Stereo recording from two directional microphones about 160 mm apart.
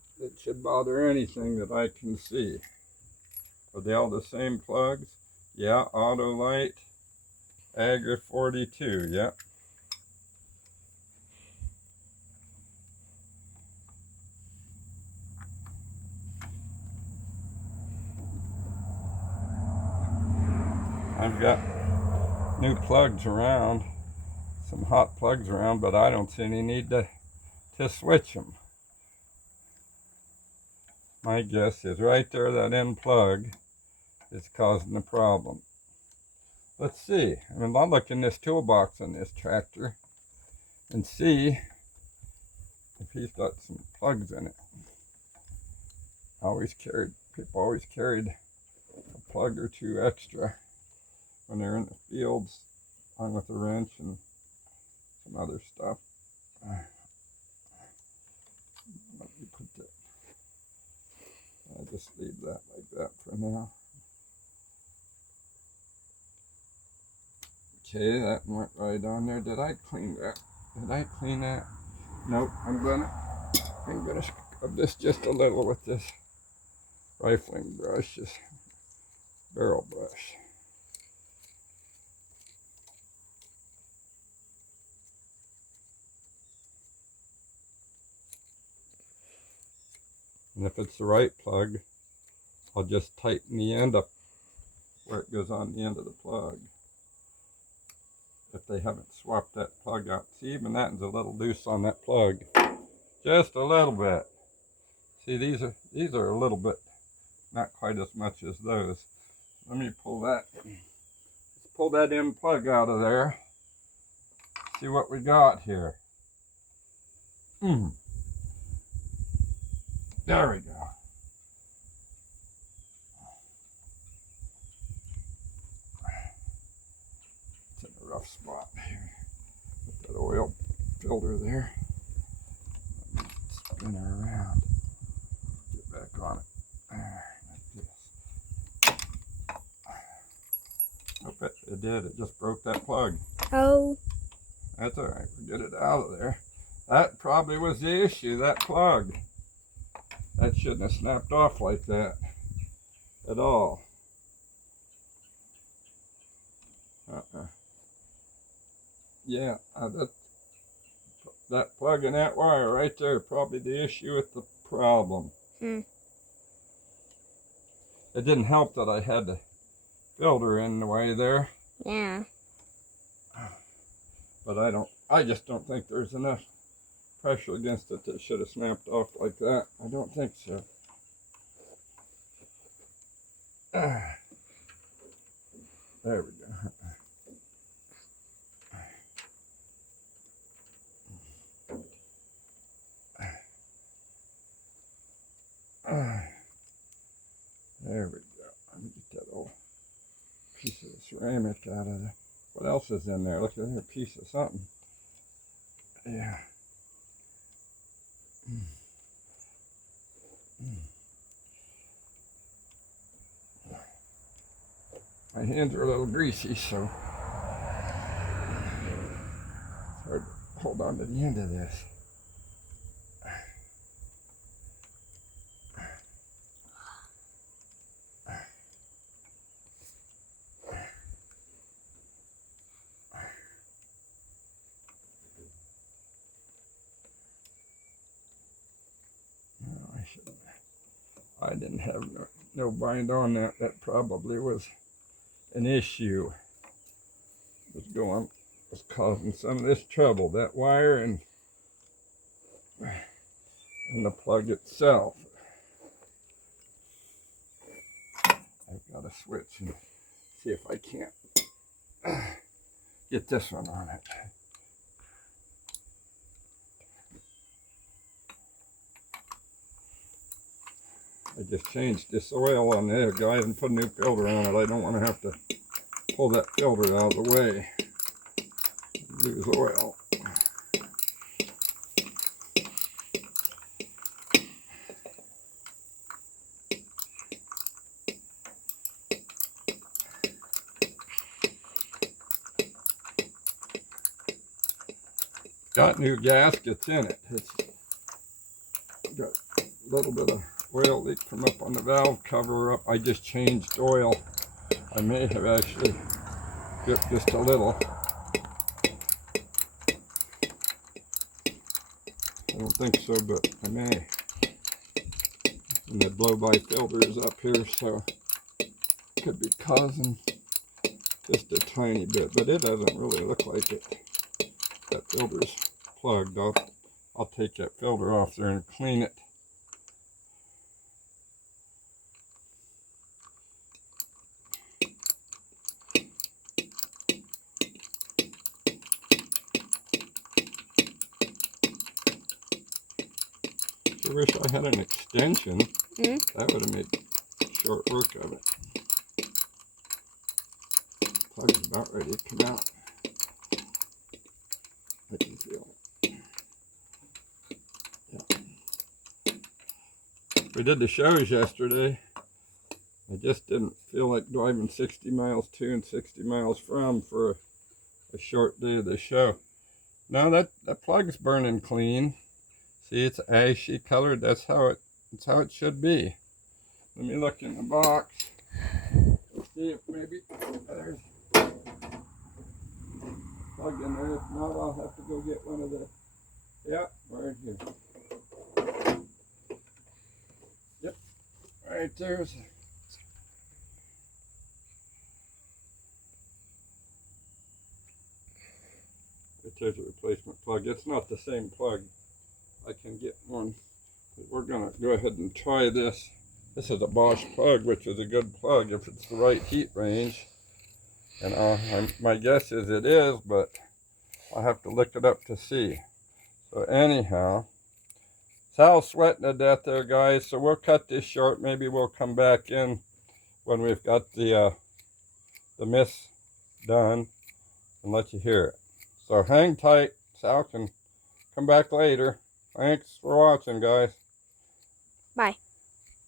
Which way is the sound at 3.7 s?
30° left (ahead or behind).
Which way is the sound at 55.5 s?
45° left (ahead or behind).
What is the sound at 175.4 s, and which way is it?
Speech, 45° left (ahead or behind).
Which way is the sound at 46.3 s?
45° left (ahead or behind).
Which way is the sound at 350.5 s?
35° left (ahead or behind).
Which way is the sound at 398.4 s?
20° right (ahead or behind).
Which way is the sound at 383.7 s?
15° left (ahead or behind).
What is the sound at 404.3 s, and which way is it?
Speech, 40° left (ahead or behind).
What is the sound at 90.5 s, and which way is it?
Speech, 50° left (ahead or behind).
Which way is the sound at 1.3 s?
25° left (ahead or behind).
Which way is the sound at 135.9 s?
30° left (ahead or behind).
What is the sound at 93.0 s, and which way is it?
Speech, 50° left (ahead or behind).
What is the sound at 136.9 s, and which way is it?
Livestock, 30° left (ahead or behind).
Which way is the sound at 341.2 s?
35° left (ahead or behind).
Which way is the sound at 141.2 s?
25° left (ahead or behind).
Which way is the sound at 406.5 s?
55° left (ahead or behind).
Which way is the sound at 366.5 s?
45° left (ahead or behind).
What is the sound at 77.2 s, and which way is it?
Speech, 70° left (ahead or behind).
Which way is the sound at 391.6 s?
25° left (ahead or behind).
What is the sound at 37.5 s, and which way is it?
Speech, 45° left (ahead or behind).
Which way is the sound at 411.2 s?
35° left (ahead or behind).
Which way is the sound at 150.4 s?
40° left (ahead or behind).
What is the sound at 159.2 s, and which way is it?
Speech, 35° left (ahead or behind).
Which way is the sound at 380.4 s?
20° left (ahead or behind).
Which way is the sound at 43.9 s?
40° left (ahead or behind).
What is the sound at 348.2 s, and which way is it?
Mechanisms, 30° left (ahead or behind).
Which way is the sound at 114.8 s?
30° left (ahead or behind).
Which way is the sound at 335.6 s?
35° left (ahead or behind).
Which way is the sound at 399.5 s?
30° left (ahead or behind).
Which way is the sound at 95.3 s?
30° left (ahead or behind).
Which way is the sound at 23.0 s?
40° left (ahead or behind).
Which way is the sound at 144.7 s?
25° left (ahead or behind).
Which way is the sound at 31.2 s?
40° left (ahead or behind).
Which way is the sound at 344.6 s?
35° left (ahead or behind).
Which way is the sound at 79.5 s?
65° left (ahead or behind).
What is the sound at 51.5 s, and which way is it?
Speech, 40° left (ahead or behind).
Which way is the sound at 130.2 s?
20° left (ahead or behind).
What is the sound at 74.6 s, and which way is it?
Speech, 75° left (ahead or behind).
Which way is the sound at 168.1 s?
40° left (ahead or behind).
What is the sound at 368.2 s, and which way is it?
Speech, 45° left (ahead or behind).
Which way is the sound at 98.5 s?
25° left (ahead or behind).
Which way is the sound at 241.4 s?
45° left (ahead or behind).